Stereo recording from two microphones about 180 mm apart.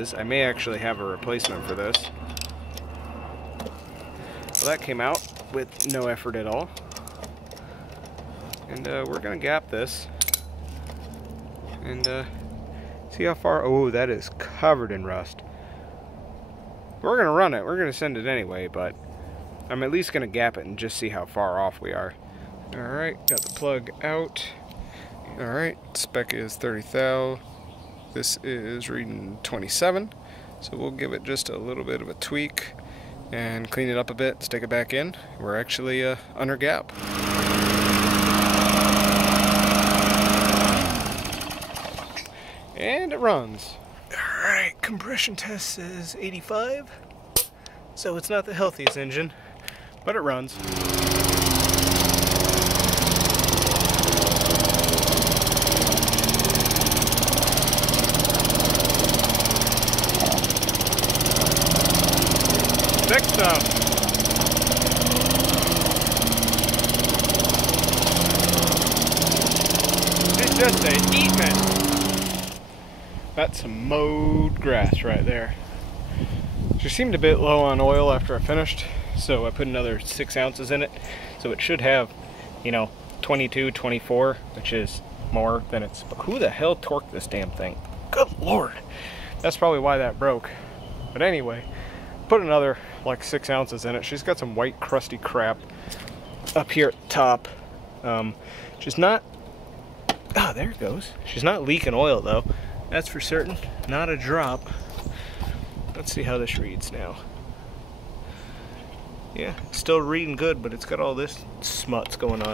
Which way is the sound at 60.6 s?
20° right (ahead or behind).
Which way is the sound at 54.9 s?
20° right (ahead or behind).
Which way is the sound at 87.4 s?
20° left (ahead or behind).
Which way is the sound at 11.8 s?
Centre (ahead or behind).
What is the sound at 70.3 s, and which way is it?
Lawn mower, centre (ahead or behind).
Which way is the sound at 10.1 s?
25° right (ahead or behind).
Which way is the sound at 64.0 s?
20° right (ahead or behind).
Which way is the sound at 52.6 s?
20° right (ahead or behind).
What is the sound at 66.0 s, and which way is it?
Engine, 20° right (ahead or behind).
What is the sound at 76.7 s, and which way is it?
Speech, centre (ahead or behind).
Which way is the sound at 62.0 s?
20° right (ahead or behind).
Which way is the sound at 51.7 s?
20° right (ahead or behind).